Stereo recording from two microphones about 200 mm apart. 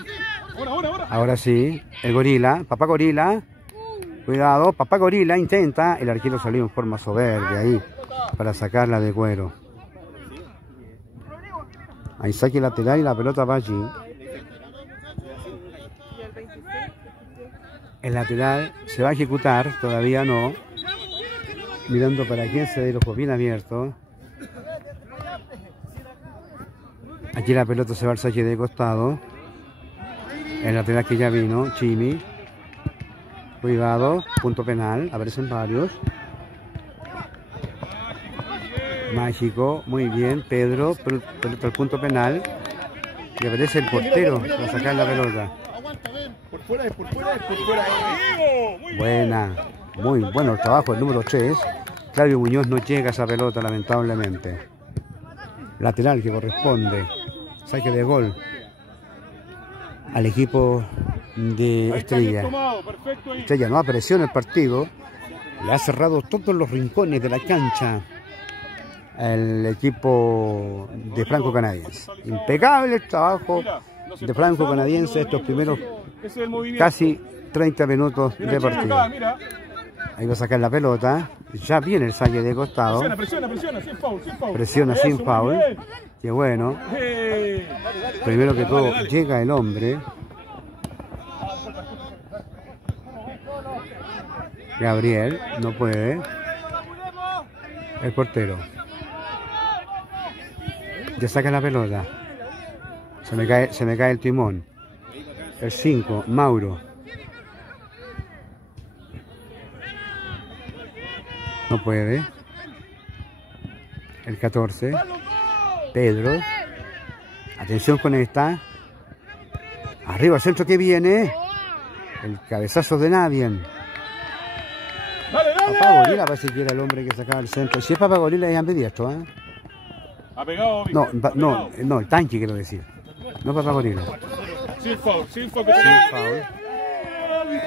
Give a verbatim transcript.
Ahora sí, el gorila, papá gorila. Cuidado, papá gorila intenta. El arquero salió en forma soberbia ahí para sacarla de cuero. Ahí saque lateral y la pelota va allí. El lateral se va a ejecutar, todavía no. Mirando para quién se dé los ojos bien abiertos. Aquí la pelota se va al saque de costado. El lateral que ya vino, Chimi. Cuidado, punto penal, aparecen varios. Mágico, muy bien, Pedro, pelota al punto penal. Y aparece el portero para sacar la pelota. Buena, muy bueno el trabajo, el número tres. Claudio Muñoz no llega a esa pelota, lamentablemente. Lateral que corresponde. Saque de gol al equipo de Estrella. Estrella no apareció en el partido. Le ha cerrado todos los rincones de la cancha el equipo de Franco Canadiense. Impecable el trabajo de Franco Canadiense estos primeros casi treinta minutos de partido. Ahí va a sacar la pelota. Ya viene el saque de costado. Presiona sin foul. Qué bueno. Primero que todo llega el hombre. Gabriel no puede. El portero. Ya saca la pelota. Se me cae, se me cae el timón. El cinco, Mauro. No puede. El catorce. Pedro. Atención con esta. Arriba el centro que viene. El cabezazo de Navien. Papá Gorila parece que era el hombre que sacaba el centro. Si es Papá Gorila es ambidiestro, ¿eh? No, no, no, el tanque quiero decir. No Papá Gorila. Sin foul, sin foul. Sin foul.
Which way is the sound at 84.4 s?
10° left (ahead or behind).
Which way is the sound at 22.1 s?
45° left (ahead or behind).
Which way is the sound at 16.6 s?
50° left (ahead or behind).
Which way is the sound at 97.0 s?
25° left (ahead or behind).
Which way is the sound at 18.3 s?
5° right (ahead or behind).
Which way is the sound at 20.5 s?
45° left (ahead or behind).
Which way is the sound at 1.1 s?
5° left (ahead or behind).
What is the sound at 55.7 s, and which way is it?
Speech, 35° left (ahead or behind).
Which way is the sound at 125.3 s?
25° left (ahead or behind).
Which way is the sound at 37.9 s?
60° left (ahead or behind).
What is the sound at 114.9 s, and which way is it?
Run, 60° left (ahead or behind).